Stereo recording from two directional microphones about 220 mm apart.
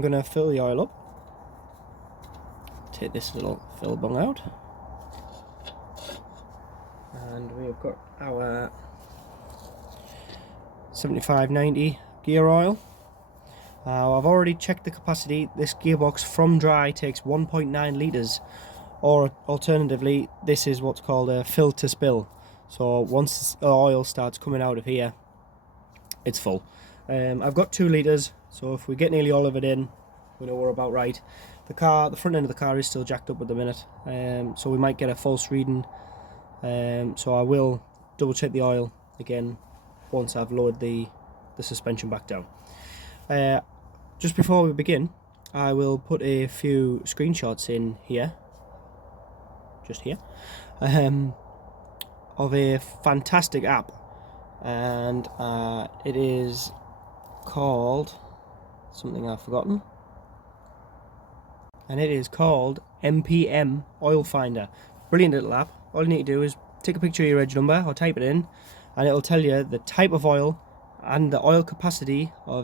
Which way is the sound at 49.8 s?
35° right (ahead or behind).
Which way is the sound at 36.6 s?
40° right (ahead or behind).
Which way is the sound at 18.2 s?
40° right (ahead or behind).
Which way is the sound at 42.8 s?
40° right (ahead or behind).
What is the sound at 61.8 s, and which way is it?
Speech, 35° right (ahead or behind).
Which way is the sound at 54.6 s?
30° right (ahead or behind).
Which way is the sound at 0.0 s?
35° right (ahead or behind).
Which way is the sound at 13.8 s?
35° right (ahead or behind).